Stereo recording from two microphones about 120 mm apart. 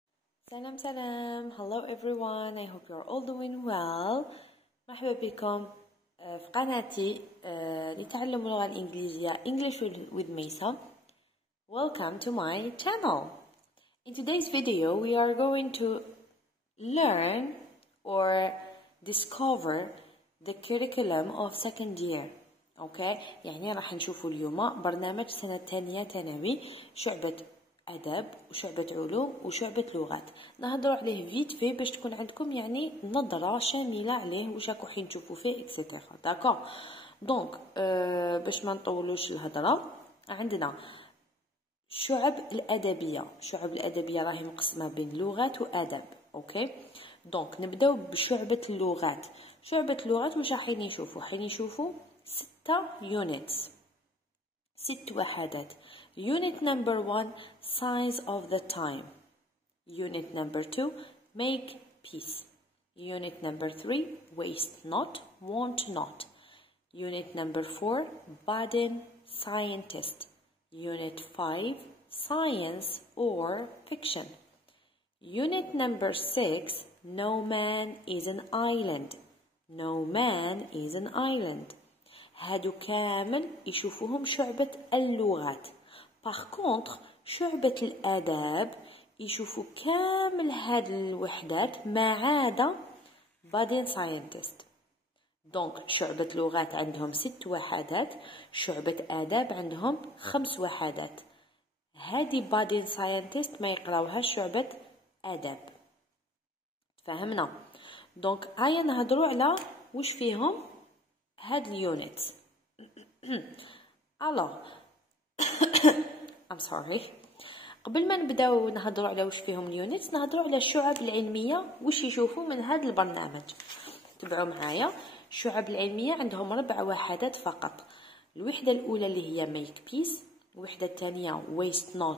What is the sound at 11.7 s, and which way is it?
Speech, 50° left (ahead or behind).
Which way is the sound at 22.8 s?
45° left (ahead or behind).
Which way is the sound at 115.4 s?
65° left (ahead or behind).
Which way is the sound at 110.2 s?
50° left (ahead or behind).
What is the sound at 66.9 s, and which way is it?
Speech, 45° left (ahead or behind).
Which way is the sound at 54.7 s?
55° left (ahead or behind).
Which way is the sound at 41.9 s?
45° left (ahead or behind).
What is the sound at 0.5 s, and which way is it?
Speech, 45° left (ahead or behind).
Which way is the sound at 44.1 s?
50° left (ahead or behind).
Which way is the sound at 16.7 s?
70° left (ahead or behind).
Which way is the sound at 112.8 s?
60° left (ahead or behind).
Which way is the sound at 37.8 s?
35° left (ahead or behind).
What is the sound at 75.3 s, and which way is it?
Speech, 45° left (ahead or behind).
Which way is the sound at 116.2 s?
40° left (ahead or behind).